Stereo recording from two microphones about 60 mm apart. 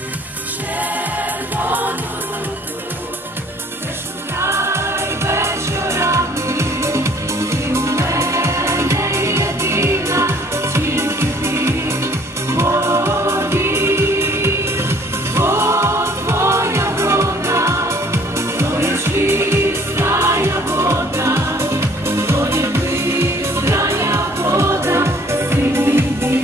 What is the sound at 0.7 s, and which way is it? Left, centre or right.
Choir, right.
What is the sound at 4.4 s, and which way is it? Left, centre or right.
Music, right.